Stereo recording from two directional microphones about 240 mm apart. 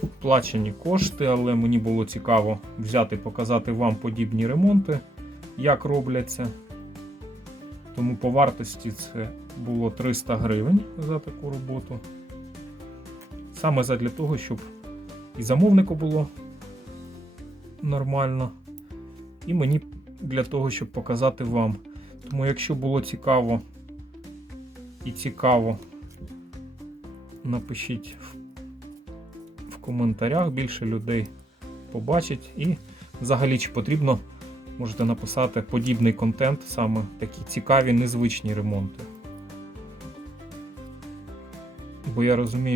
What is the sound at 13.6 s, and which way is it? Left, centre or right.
Speech, right.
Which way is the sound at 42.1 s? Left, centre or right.
Right.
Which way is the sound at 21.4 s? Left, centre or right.
Right.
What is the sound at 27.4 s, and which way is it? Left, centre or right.
Speech, right.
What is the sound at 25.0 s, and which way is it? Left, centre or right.
Speech, right.